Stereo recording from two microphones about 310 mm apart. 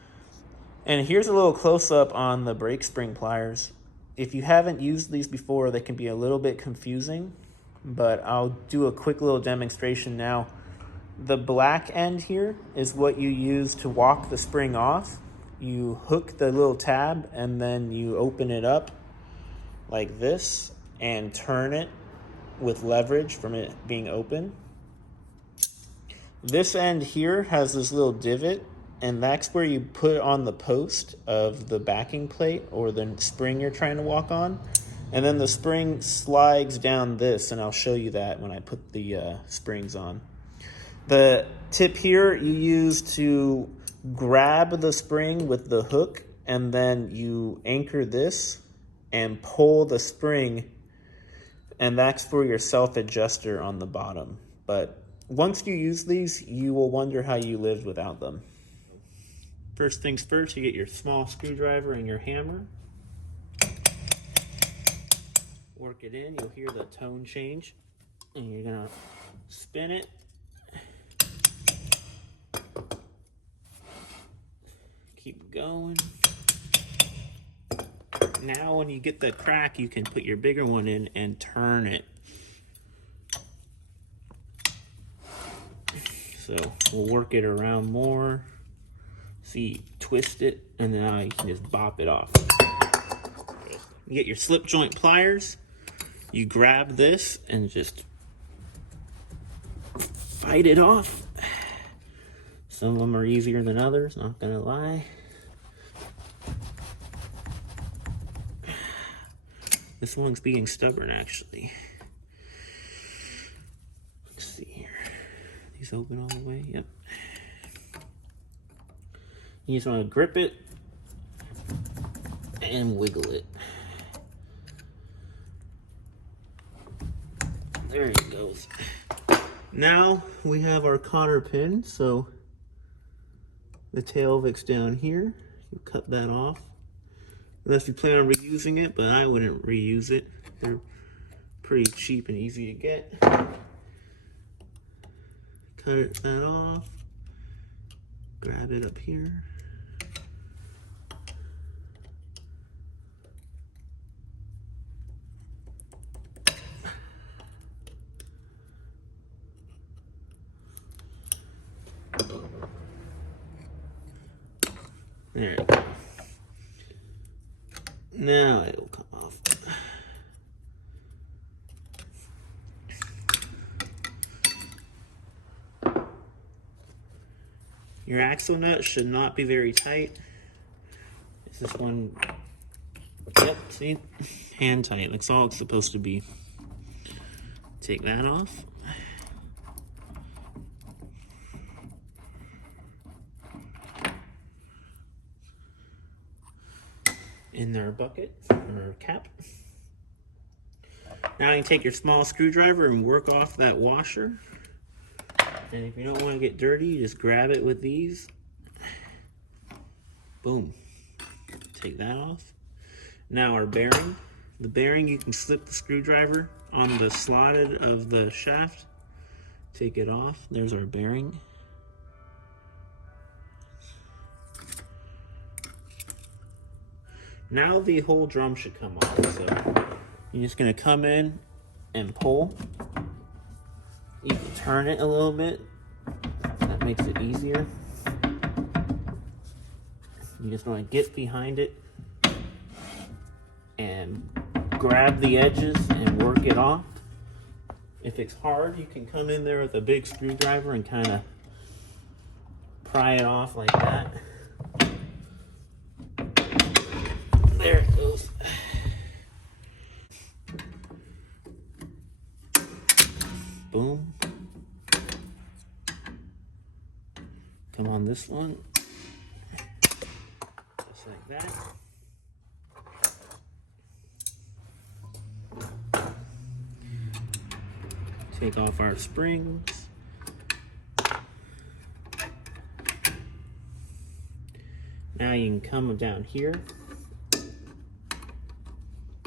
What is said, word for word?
And here's a little close-up on the brake spring pliers. If you haven't used these before, they can be a little bit confusing, but I'll do a quick little demonstration now. The black end here is what you use to walk the spring off. You hook the little tab and then you open it up like this and turn it with leverage from it being open. This end here has this little divot, and that's where you put on the post of the backing plate or the spring you're trying to walk on. And then the spring slides down this, and I'll show you that when I put the uh, springs on. The tip here you use to grab the spring with the hook, and then you anchor this and pull the spring, and that's for your self-adjuster on the bottom. But once you use these, you will wonder how you lived without them. First things first, you get your small screwdriver and your hammer. Work it in, you'll hear the tone change. And you're gonna spin it. Keep going. Now when you get the crack, you can put your bigger one in and turn it. So we'll work it around more. See, twist it, and then now you can just bop it off. You get your slip joint pliers. You grab this and just fight it off. Some of them are easier than others, not gonna lie. This one's being stubborn, actually. Let's see here. These open all the way, yep. You just wanna grip it and wiggle it. There it goes. Now we have our cotter pin, so the tail vic's down here. You cut that off. Unless you plan on reusing it, but I wouldn't reuse it. They're pretty cheap and easy to get. Cut that off. Grab it up here. There it goes. Now it'll come off. Your axle nut should not be very tight. Is this one? Yep, see? Hand tight. That's all it's supposed to be. Take that off. In their bucket or cap. Now you can take your small screwdriver and work off that washer. And if you don't want to get dirty, you just grab it with these. Boom. Take that off. Now our bearing. The bearing, you can slip the screwdriver on the slotted of the shaft. Take it off. There's our bearing. Now the whole drum should come off, so you're just gonna come in and pull. You can turn it a little bit. That makes it easier. You just wanna get behind it and grab the edges and work it off. If it's hard, you can come in there with a big screwdriver and kind of pry it off like that. There it goes. Boom. Come on this one. Just like that. Take off our springs. Now you can come down here.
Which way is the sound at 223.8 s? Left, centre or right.
Right.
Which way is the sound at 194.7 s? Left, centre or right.
Right.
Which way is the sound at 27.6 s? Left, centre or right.
Centre.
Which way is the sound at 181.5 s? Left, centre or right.
Right.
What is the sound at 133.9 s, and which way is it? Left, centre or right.
Speech, centre.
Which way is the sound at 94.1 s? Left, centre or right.
Right.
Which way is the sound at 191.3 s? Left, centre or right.
Right.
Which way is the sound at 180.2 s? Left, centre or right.
Right.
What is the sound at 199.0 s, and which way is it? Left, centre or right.
Speech, right.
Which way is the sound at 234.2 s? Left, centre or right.
Centre.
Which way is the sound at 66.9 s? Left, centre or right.
Right.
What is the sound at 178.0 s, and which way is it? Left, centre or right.
Cutlery, right.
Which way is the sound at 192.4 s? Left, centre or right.
Right.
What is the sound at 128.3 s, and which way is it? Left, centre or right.
Dishes, right.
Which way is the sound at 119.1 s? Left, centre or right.
Centre.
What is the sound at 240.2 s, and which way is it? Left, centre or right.
Speech, centre.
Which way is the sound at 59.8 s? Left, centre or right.
Right.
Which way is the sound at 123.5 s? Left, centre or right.
Centre.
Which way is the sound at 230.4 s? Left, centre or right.
Right.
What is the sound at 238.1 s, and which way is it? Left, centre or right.
Music, centre.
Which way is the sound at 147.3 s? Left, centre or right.
Right.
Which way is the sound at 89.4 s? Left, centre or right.
Centre.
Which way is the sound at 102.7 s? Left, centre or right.
Centre.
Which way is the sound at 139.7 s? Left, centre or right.
Right.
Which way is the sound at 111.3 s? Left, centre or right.
Right.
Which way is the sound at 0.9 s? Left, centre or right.
Centre.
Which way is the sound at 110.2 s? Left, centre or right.
Right.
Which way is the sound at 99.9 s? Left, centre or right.
Centre.